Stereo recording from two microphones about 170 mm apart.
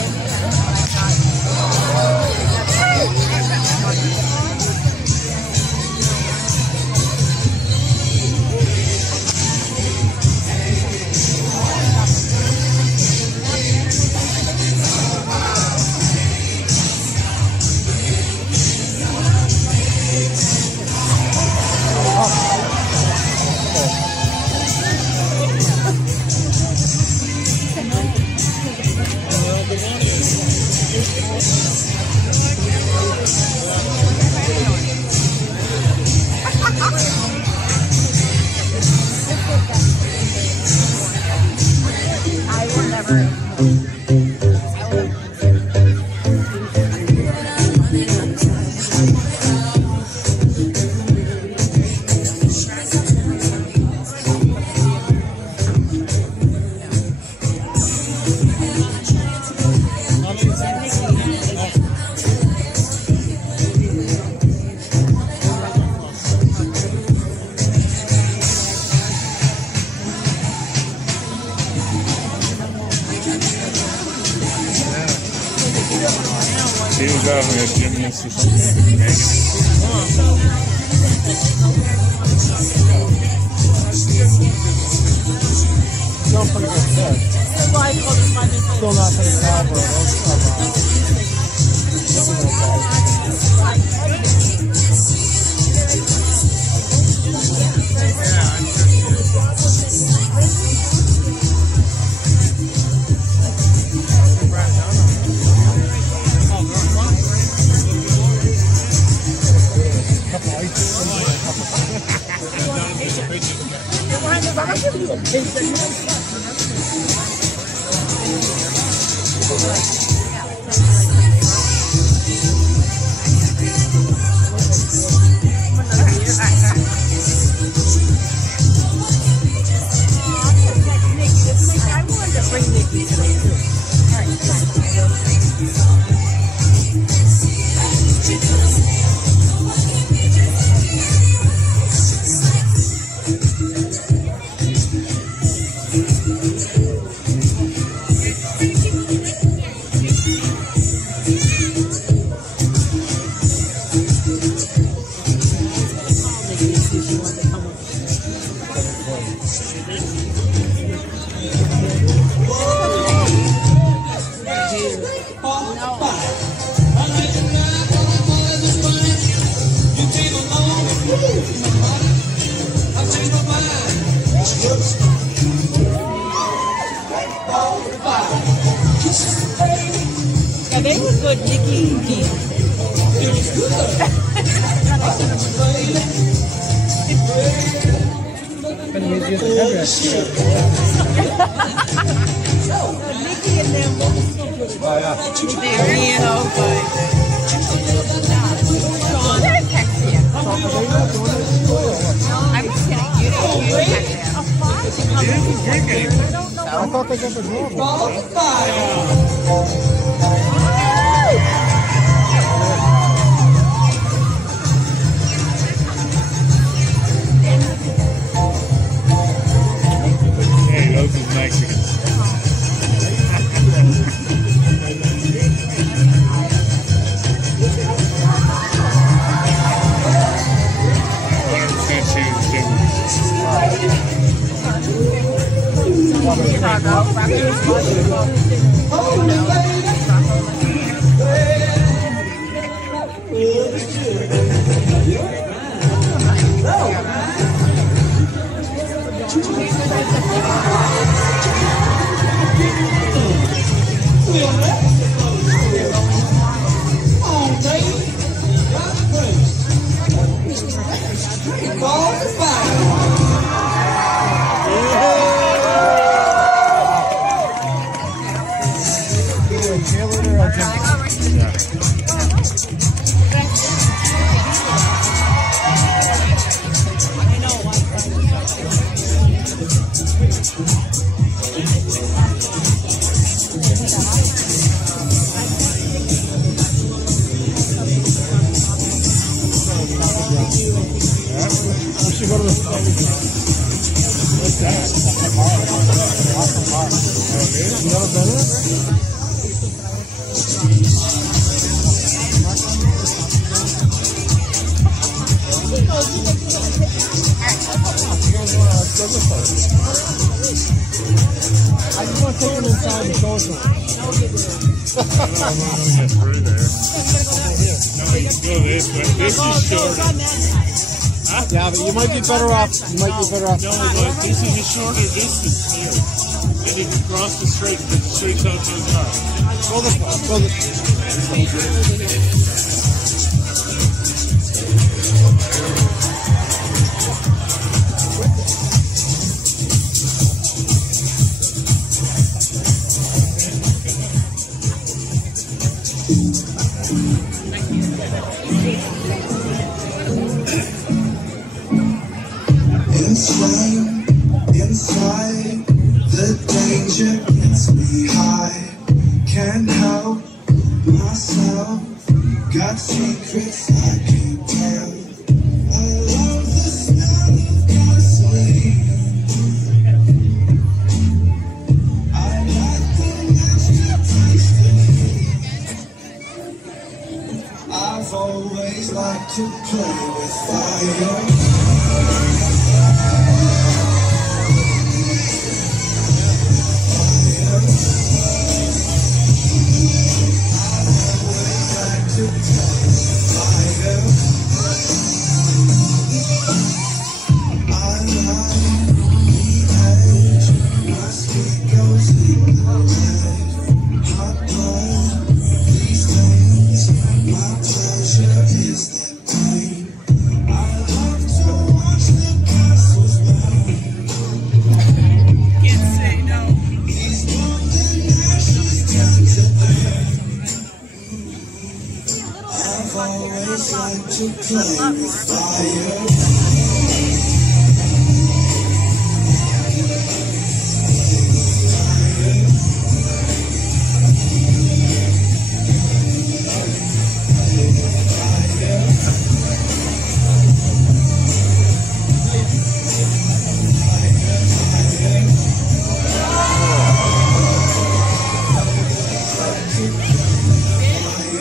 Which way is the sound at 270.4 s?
15° left (ahead or behind).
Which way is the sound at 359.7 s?
Centre (ahead or behind).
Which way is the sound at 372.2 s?
Centre (ahead or behind).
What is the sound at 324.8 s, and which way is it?
Speech, 35° right (ahead or behind).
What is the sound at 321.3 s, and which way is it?
Speech, 35° right (ahead or behind).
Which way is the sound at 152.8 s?
Centre (ahead or behind).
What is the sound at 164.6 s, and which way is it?
Music, centre (ahead or behind).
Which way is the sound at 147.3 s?
Centre (ahead or behind).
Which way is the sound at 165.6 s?
Centre (ahead or behind).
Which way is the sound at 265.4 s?
Centre (ahead or behind).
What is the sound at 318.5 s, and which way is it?
Speech, 45° right (ahead or behind).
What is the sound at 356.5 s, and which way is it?
Music, centre (ahead or behind).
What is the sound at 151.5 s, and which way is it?
Music, 70° right (ahead or behind).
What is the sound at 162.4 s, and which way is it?
Music, centre (ahead or behind).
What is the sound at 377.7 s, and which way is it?
Music, centre (ahead or behind).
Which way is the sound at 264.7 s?
35° left (ahead or behind).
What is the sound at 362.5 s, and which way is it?
Music, centre (ahead or behind).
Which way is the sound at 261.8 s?
Centre (ahead or behind).